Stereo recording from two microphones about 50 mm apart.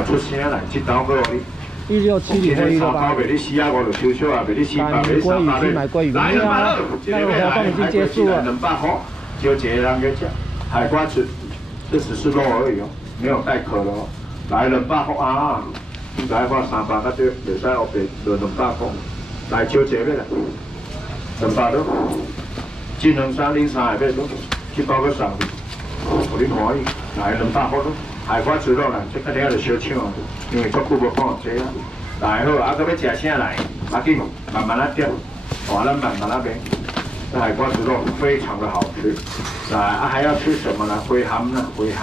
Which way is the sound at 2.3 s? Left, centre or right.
Centre.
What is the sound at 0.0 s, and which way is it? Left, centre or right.
Speech, centre.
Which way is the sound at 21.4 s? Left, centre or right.
Centre.